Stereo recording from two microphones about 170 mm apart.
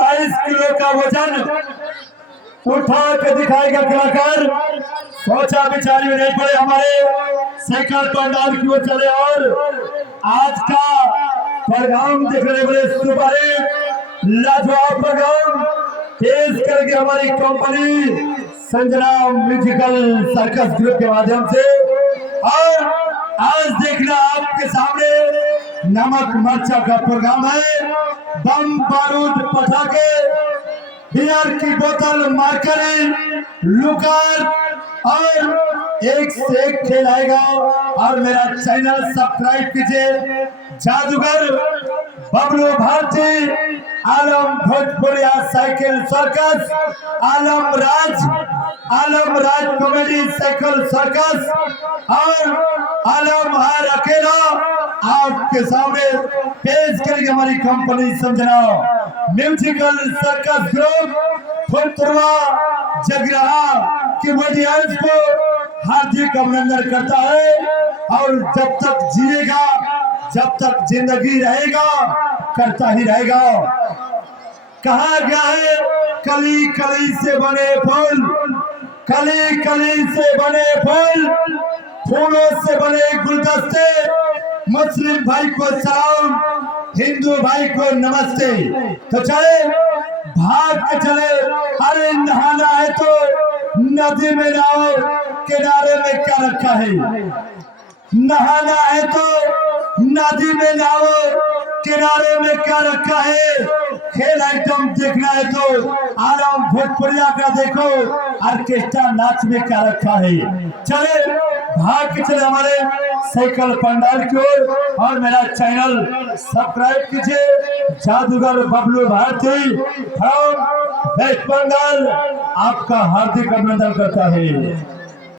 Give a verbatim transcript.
बाईस किलो का वजन उठा के दिखाएगा कलाकार। सोचा बिचारी में नहीं पड़े हमारे शेखर पंडाल की ओर चले। और आज का प्रोग्राम देखने वाले सुपारी लाजवाब प्रोग्राम पेश करके हमारी company Sanjana musical circus group के माध्यम से। और आज देखना आपके सामने नमक मरचा का प्रोग्राम है। बम बारूद पटाखे बियर की बोतल मार्करी लुकार और एक से एक खेल आएगा। और मेरा चैनल सब्सक्राइब कीजिए। जादूगर बबलू भारती, आलम भोजपुरिया साइकिल सर्कस, आलम राज आलम राज कॉमेडी साइकिल सर्कस और आलम हार अकेला आपके सामने पेश करेगी हमारी company Sanjana musical circus group. फुलपुरवा जगराहा की ऑडियंस को हार्दिक अभिनंदन करता है। और जब तक जिएगा, जब तक जिंदगी रहेगा, करता ही रहेगा। कहा गया है कली कली से बने फूल, कली कली से बने फूल, फूलों से बने गुलदस्ते। मुस्लिम भाई को सलाम, हिंदू भाई को नमस्ते। तो चले भाग के चले। अरे नहाना है तो नदी में जाओ, किनारे में क्या रखा है। नहाना है तो नदी में जाओ, किनारे में क्या रखा है। खेल आइटम देखना है तो आलम भोजपुरिया का देखो, ऑर्केस्ट्रा नाच में क्या रखा है। चले भाग के चले हमारे साइकिल पंडाल की ओर। और मेरा चैनल सब्सक्राइब कीजिए। जादूगर बबलू भारती फ्रॉम वेस्ट बंगाल आपका हार्दिक अभिनंदन करता है।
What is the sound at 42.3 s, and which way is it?
A man's voice, 15° right (ahead or behind).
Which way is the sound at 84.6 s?
25° right (ahead or behind).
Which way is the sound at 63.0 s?
20° right (ahead or behind).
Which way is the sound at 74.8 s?
20° right (ahead or behind).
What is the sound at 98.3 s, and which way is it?
A man's voice, 20° right (ahead or behind).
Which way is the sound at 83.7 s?
20° right (ahead or behind).